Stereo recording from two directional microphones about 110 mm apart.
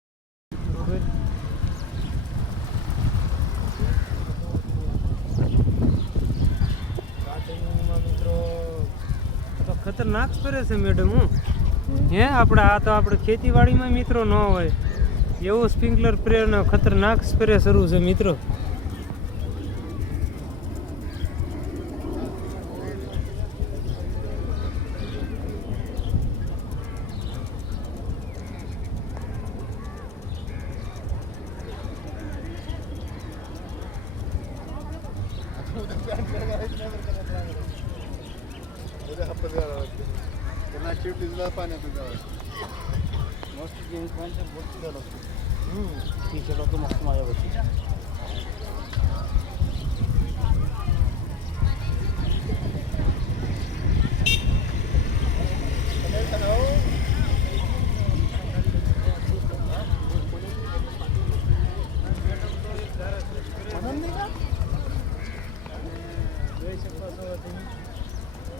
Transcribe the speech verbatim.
ખતરનાક સ્પ્રે છે મેડમ. હું હે આપણે આ તો આપણે ખેતીવાડીમાં મિત્રો ન હોય એવો સ્પ્રિંકલર સ્પ્રે ખતરનાક સ્પ્રે શરૂ છે મિત્રો. मस्त माझ्या बघ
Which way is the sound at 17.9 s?
55° left (ahead or behind).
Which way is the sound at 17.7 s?
35° left (ahead or behind).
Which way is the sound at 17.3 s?
10° left (ahead or behind).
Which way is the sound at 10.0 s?
20° right (ahead or behind).